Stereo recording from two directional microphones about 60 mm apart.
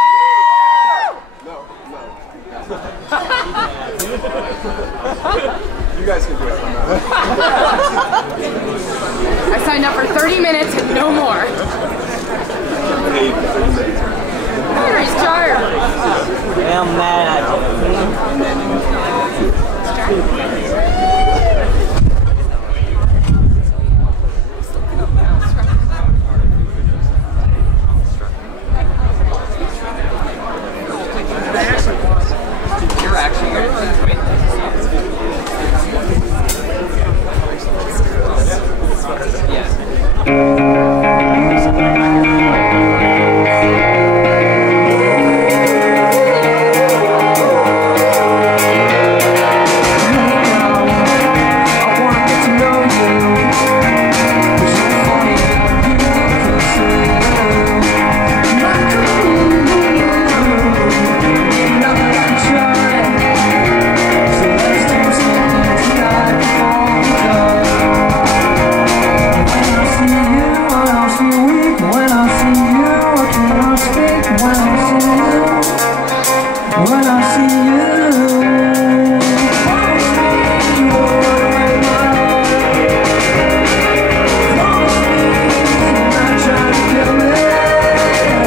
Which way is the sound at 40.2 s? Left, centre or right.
Centre.